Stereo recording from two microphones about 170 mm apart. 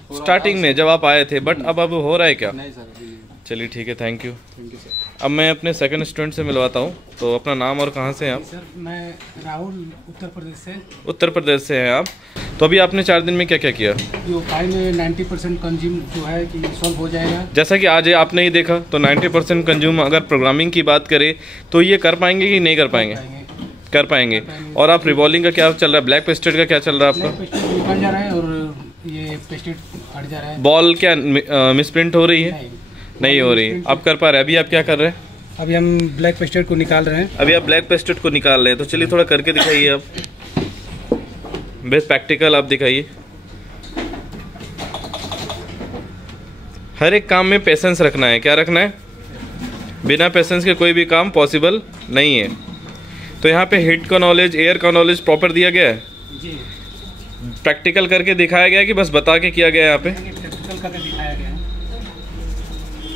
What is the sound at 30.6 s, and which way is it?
Speech, 5° right (ahead or behind).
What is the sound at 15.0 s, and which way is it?
A man's voice, 5° left (ahead or behind).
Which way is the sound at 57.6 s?
5° left (ahead or behind).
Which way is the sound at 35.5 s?
70° left (ahead or behind).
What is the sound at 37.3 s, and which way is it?
A man's voice, 10° left (ahead or behind).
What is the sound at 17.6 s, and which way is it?
A man's voice, 5° right (ahead or behind).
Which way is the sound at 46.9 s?
Centre (ahead or behind).